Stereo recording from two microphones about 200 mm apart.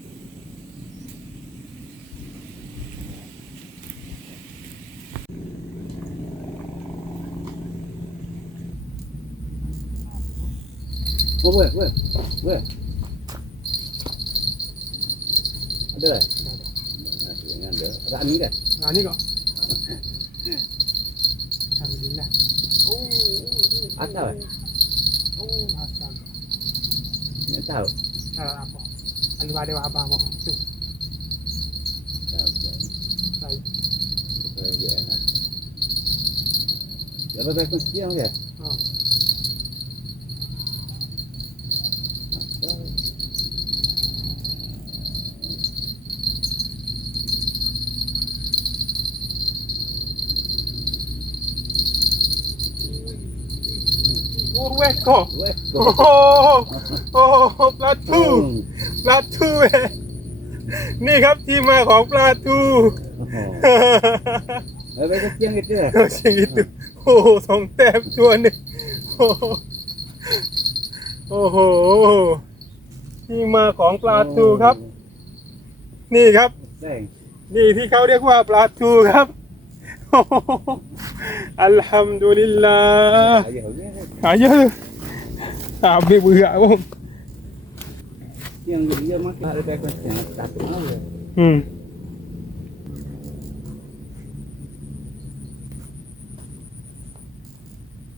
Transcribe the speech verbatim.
어, 왜, 왜, 왜? Ada? Ada. Ada. Ada angin kan? Angin kok. Alhamdulillah. Oh, asal. Oh, asal. Tak tahu. Salah apa? Kalau ada apa apa? Tahu. Baik. Baik. Ya, baik kunci ya. Oh. Weko, oh, oh,ปลาทูปลาทูนี่ครับที่มาของปลาทูเฮ้ยไปเชียงgitu yaเชียงgituโอ้สองแต้มตัวนึงโอ้โหที่มาของปลาทูครับนี่ครับนี่ที่เขาเรียกว่าปลาทูครับอัลฮัมดุลิลลาห์หายเยอะหาไม่เบื่อผมyang dia makin ada baiknya satu aja hmm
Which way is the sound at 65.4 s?
35° right (ahead or behind).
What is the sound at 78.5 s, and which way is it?
Speech, 15° right (ahead or behind).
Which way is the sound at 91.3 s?
35° left (ahead or behind).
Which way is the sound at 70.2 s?
20° right (ahead or behind).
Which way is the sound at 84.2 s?
5° right (ahead or behind).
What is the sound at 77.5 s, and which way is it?
Speech, 20° right (ahead or behind).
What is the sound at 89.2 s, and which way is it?
Speech, 30° right (ahead or behind).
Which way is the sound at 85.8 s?
30° left (ahead or behind).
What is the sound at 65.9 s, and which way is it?
Speech, 15° right (ahead or behind).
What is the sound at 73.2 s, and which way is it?
Speech, 15° right (ahead or behind).